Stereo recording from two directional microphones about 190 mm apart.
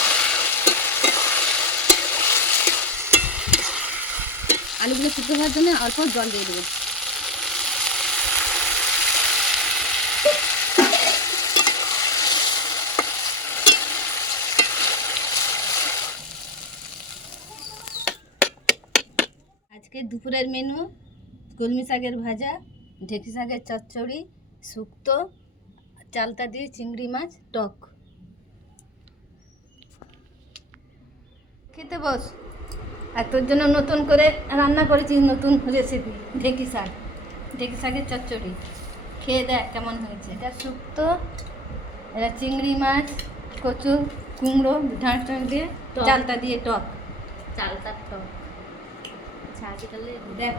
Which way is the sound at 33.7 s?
5° right (ahead or behind).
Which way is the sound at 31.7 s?
Centre (ahead or behind).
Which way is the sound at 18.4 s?
5° left (ahead or behind).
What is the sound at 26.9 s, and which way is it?
A woman's voice, 25° left (ahead or behind).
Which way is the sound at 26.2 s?
35° left (ahead or behind).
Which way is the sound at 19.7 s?
45° left (ahead or behind).